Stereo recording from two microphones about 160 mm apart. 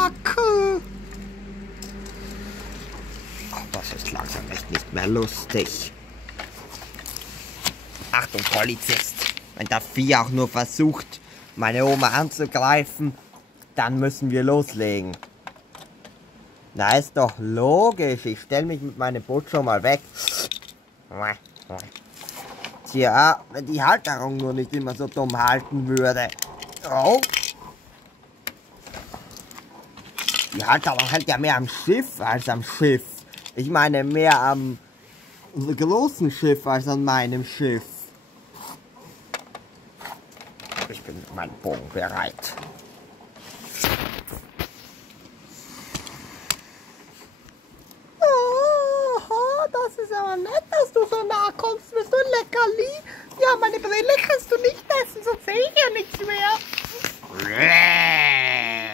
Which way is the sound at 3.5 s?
10° left (ahead or behind).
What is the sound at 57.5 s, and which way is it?
Sheep, 10° right (ahead or behind).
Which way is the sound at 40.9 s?
10° left (ahead or behind).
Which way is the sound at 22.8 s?
15° left (ahead or behind).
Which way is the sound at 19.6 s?
20° left (ahead or behind).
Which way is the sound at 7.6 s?
10° left (ahead or behind).